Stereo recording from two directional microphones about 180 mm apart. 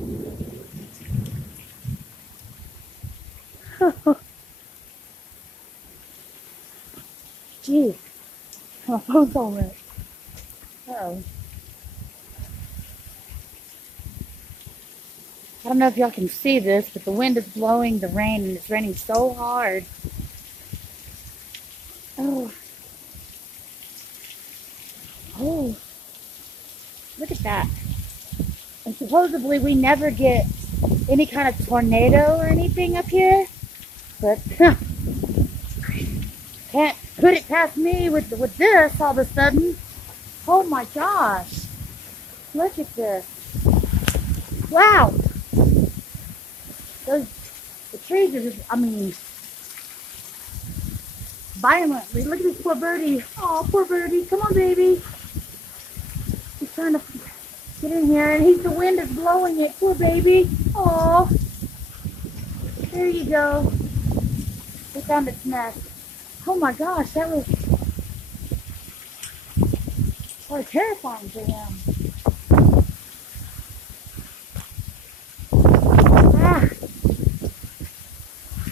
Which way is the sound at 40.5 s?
5° left (ahead or behind).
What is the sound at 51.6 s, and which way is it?
Speech, 5° right (ahead or behind).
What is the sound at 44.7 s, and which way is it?
Speech, 15° left (ahead or behind).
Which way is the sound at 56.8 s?
Centre (ahead or behind).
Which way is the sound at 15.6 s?
10° right (ahead or behind).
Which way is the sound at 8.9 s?
5° right (ahead or behind).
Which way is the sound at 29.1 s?
10° right (ahead or behind).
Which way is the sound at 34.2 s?
15° left (ahead or behind).